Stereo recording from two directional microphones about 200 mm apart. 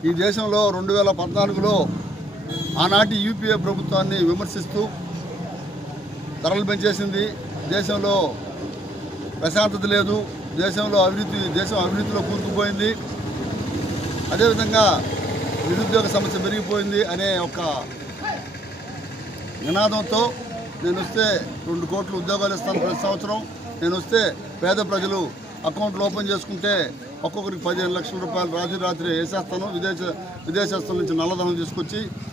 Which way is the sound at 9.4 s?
5° left (ahead or behind).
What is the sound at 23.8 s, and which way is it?
A man's voice, 5° left (ahead or behind).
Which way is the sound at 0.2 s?
5° left (ahead or behind).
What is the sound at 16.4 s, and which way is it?
A man's voice, 5° left (ahead or behind).